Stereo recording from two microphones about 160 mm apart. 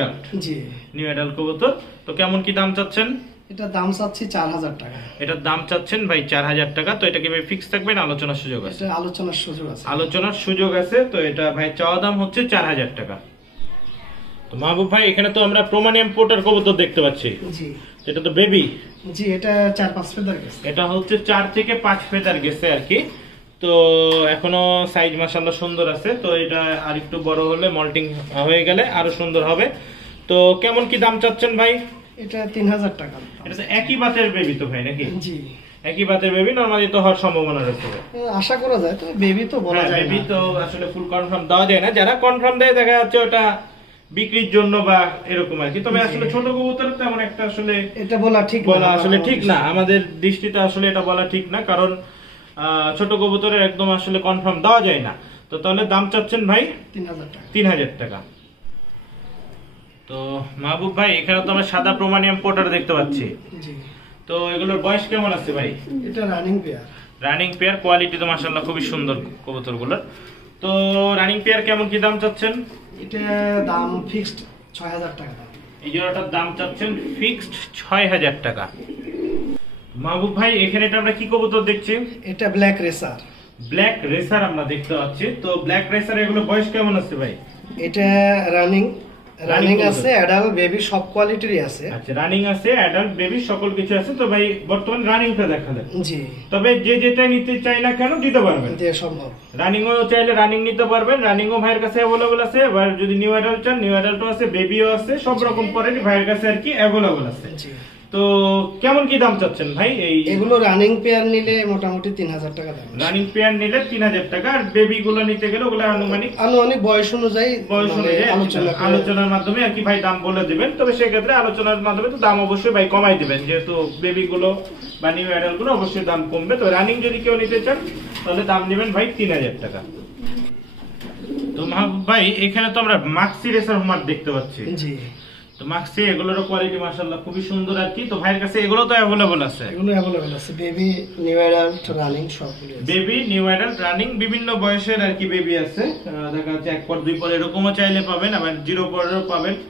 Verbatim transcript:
জি new adult কবুতর। তো কেমন কি দাম চাচ্ছেন? এটা দাম চাচ্ছি চার হাজার টাকা। এটার দাম চাচ্ছেন ভাই চার হাজার টাকা। তো এটা কি ভাই ফিক্স থাকবে না আলোচনার সুযোগ আছে? এটা আলোচনার সুযোগ আছে। আলোচনার সুযোগ আছে। তো এটা ভাই চাওয়া দাম হচ্ছে চার হাজার টাকা। তো মাহবুব ভাই এখানে তো আমরা প্রোমানিয়াম পোর্টার কবুতর দেখতে পাচ্ছি। জি এটা তো বেবি। জি এটা চার পাঁচ ফেদার গেছে। এটা হচ্ছে চার থেকে পাঁচ ফেদার গেছে আর কি। তো এখনো সাইজ মাশাআল্লাহ সুন্দর আছে। তো এটা আর একটু বড় হলে মল্টিং হয়ে গেলে আরো সুন্দর হবে। তো কেমন কি দাম চাচ্ছেন ভাই? এটা তিন হাজার টাকা। এটা তো একই বাতের বেবি তো ভাই নাকি? জি একই বাতের বেবি। নরমালি তো হওয়ার সম্ভাবনা রয়েছে, আশা করা যায়। তো বেবি তো বলা যায়, বেবি তো আসলে ফুল কনফার্ম দেওয়া যায় না। যারা কনফার্ম দেয় দেখা যাচ্ছে ওটা বিক্রির জন্য বা এরকম আর কি। তবে আসলে ছোট কবুতর তেমন একটা আসলে এটা বলা ঠিক বলা আসলে ঠিক না, আমাদের দৃষ্টিতে আসলে এটা বলা ঠিক না, কারণ ছোট কবুতরের একদম আসলে কনফার্ম দেওয়া যায় না। তো তাহলে দাম চাচ্ছেন ভাই তিন হাজার টাকা। তিন হাজার টাকা। তো মাহবুব ভাই এখানে তো আমরা সাদা প্রোমানিয়াম পোর্টার দেখতে পাচ্ছি। জি তো এগুলোর বয়স কেমন আছে ভাই? এটা running pair. Running pair, quality তো মাশাআল্লাহ খুবই সুন্দর কবুতরগুলোর। তো রানিং পেয়ার কেমন কি দাম চাচ্ছেন? এটা দাম ফিক্সড ছয় হাজার টাকা। এই জোড়াটার দাম চাচ্ছেন ফিক্সড ছয় হাজার টাকা। মাহবুব ভাই এখানে এটা আমরা কি কবুতর দেখছি? এটা ব্ল্যাক রেসার। ব্ল্যাক রেসার আমরা দেখতে পাচ্ছি। তো ব্ল্যাক রেসার এগুলো বয়স কেমন আছে ভাই? এটা রানিং রানিং আছে, অ্যাডাল্ট বেবি সব কোয়ালিটিরই আছে। আচ্ছা রানিং আছে, অ্যাডাল্ট বেবি সকল কিছু আছে। তো ভাই বর্তমানে রানিংটা দেখা যায়। জি তবে যে যেটা নিতে চাই না কেন দিতে পারবেন, দেয়া সম্ভব। রানিংও চাইলে রানিং নিতে পারবেন, রানিংও ভাইয়ের কাছে अवेलेबल আছে। এবার যদি নিউ অ্যাডাল্ট চান নিউ অ্যাডাল্টও আছে, বেবিও আছে, সব রকম পরের ভাইয়ের কাছে আর কি अवेलेबल আছে। জি তো কেমন কি দাম চাচ্ছেন ভাই? এই এগুলো রানিং পেয়ার নিলে মোটামুটি তিন হাজার টাকা দাম। রানিং পেয়ার নিলে তিন হাজার টাকা। আর বেবি গুলো নিতে গেলে ওগুলো আনুমানিক আনুমানিক বয়স অনুযায়ী বয়স অনুযায়ী আলোচনা আলোচনার মাধ্যমে আর কি ভাই দাম বলে দিবেন। তবে সেই ক্ষেত্রে আলোচনার মাধ্যমে তো দাম অবশ্যই ভাই কমাই দিবেন, যেহেতু বেবি গুলো বা নিউ অ্যাডাল্ট গুলো অবশ্যই দাম কমবে। তো রানিং যদি কেউ নিতে চান তাহলে দাম নেবেন ভাই তিন হাজার টাকা। তো মাহবুব ভাই এখানে তো আমরা মাক্সি রেসার হোমার দেখতে পাচ্ছি। জি তো মাক্সি এগুলোর কোয়ালিটি মাশাআল্লাহ খুবই সুন্দর আর কি। তো ভাইয়ের কাছে এগুলো তো अवेलेबल আছে। এগুলো अवेलेबल আছে, বেবি নিউ অ্যাডাল্ট রানিং সবগুলো আছে। বেবি নিউ অ্যাডাল্ট রানিং বিভিন্ন বয়সের আর কি বেবি আছে। দেখা যাচ্ছে এক পর দুই পর এরকমও চাইলে পাবেন, আবার জিরো পরেরও পাবেন।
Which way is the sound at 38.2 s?
65° left (ahead or behind).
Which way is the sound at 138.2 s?
15° left (ahead or behind).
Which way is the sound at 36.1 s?
30° right (ahead or behind).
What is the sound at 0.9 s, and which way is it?
Speech, 15° left (ahead or behind).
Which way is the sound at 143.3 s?
10° left (ahead or behind).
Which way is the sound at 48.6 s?
30° right (ahead or behind).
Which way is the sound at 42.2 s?
50° right (ahead or behind).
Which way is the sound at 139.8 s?
80° left.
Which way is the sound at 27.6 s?
35° right (ahead or behind).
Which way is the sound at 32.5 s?
45° left (ahead or behind).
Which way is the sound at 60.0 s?
5° right (ahead or behind).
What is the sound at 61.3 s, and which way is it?
A man's voice, 20° right (ahead or behind).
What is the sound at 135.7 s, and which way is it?
Speech, 20° left (ahead or behind).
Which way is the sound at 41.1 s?
30° right (ahead or behind).